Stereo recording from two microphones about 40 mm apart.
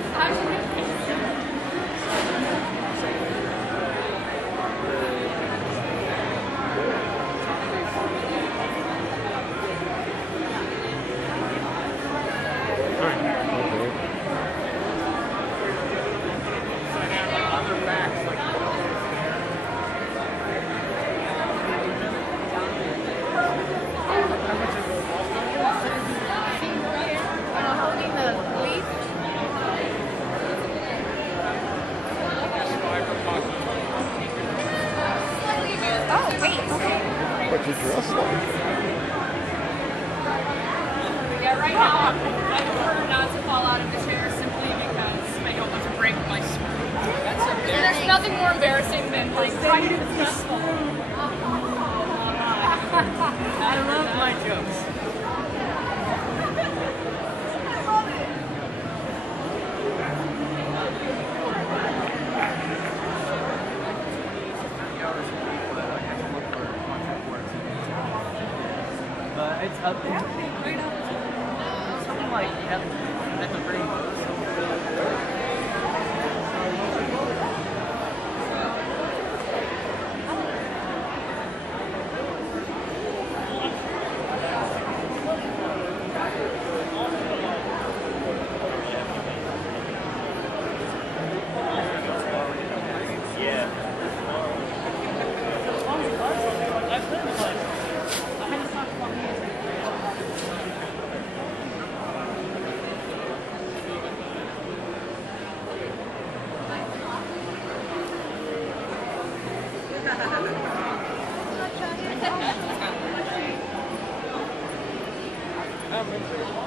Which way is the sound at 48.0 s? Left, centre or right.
Centre.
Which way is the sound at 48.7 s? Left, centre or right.
Right.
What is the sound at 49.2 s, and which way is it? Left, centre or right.
Speech, right.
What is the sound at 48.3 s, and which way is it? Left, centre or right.
Chatter, centre.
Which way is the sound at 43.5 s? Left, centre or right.
Right.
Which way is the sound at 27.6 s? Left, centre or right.
Right.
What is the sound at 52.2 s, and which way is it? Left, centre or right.
Chatter, right.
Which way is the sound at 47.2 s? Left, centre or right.
Left.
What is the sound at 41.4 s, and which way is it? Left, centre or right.
Chatter, right.